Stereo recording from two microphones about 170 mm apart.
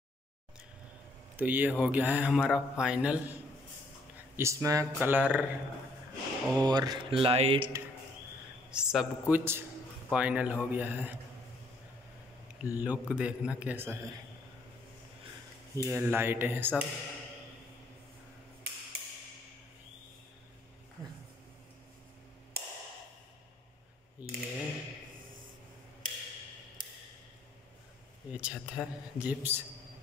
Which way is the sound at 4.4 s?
15° right (ahead or behind).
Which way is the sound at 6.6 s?
25° right (ahead or behind).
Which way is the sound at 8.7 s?
5° right (ahead or behind).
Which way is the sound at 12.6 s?
10° right (ahead or behind).